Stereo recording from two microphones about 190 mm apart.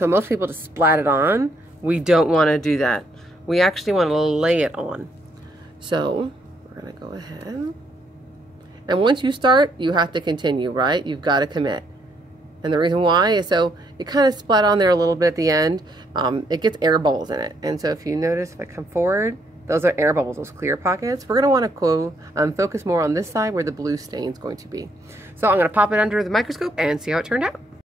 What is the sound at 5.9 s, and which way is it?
Speech, 25° right (ahead or behind).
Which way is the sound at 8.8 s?
25° right (ahead or behind).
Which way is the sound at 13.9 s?
20° right (ahead or behind).